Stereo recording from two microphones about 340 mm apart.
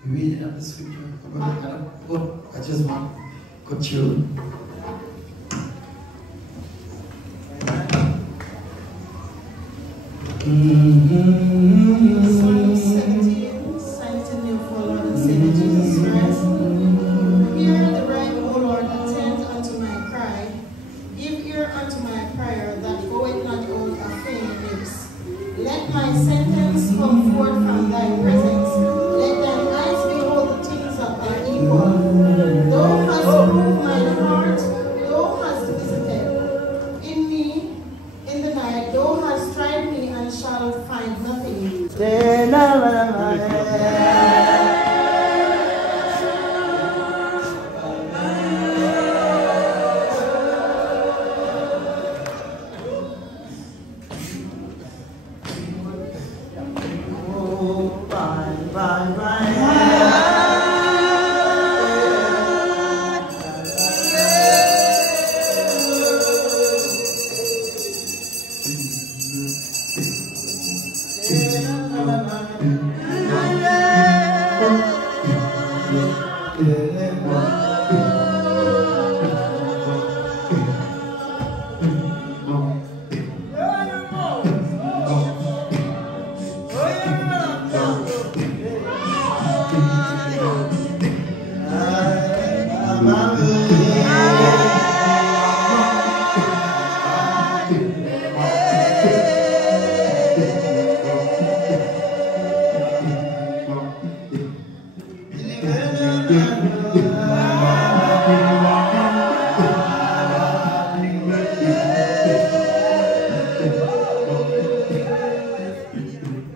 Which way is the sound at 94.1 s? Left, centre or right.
Centre.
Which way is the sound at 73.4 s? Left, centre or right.
Centre.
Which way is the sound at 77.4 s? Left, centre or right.
Centre.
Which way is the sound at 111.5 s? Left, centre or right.
Centre.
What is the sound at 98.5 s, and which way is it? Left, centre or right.
Music, centre.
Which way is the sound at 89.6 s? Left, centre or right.
Centre.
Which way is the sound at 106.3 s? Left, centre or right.
Left.